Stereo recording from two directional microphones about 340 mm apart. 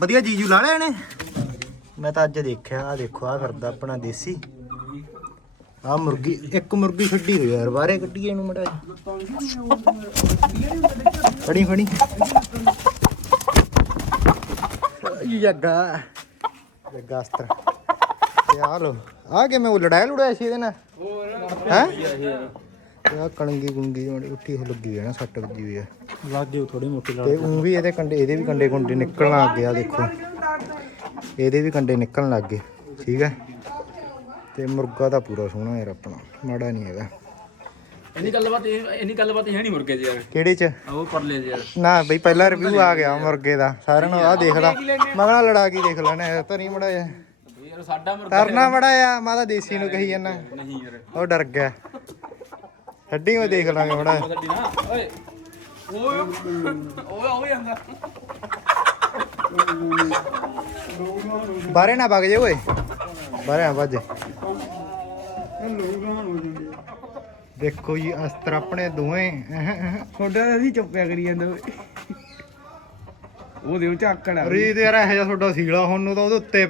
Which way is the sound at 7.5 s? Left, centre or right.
Centre.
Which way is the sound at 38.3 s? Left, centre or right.
Left.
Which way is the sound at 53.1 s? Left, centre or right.
Centre.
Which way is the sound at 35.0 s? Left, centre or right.
Centre.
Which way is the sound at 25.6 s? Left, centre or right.
Left.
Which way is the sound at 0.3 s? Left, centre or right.
Centre.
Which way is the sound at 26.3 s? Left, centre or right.
Centre.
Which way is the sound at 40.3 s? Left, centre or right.
Centre.